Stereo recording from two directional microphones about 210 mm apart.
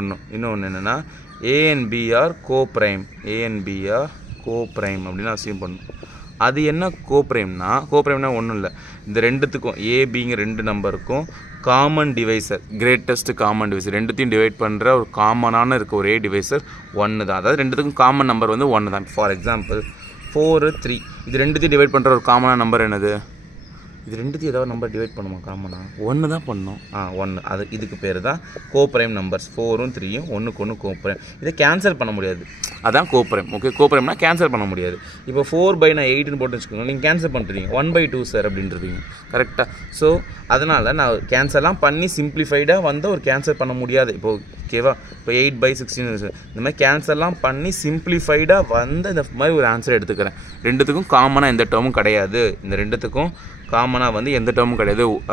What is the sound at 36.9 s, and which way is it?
Speech, 20° right (ahead or behind).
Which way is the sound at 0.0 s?
10° right (ahead or behind).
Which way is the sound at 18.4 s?
10° right (ahead or behind).